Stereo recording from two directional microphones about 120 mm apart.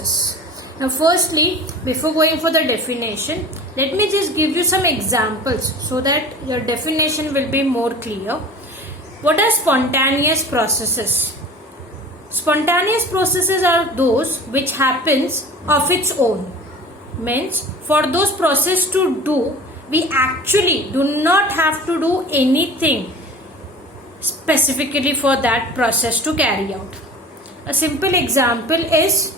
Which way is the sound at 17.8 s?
15° right (ahead or behind).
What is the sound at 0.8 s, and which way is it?
A woman's voice, 30° right (ahead or behind).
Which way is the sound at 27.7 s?
15° right (ahead or behind).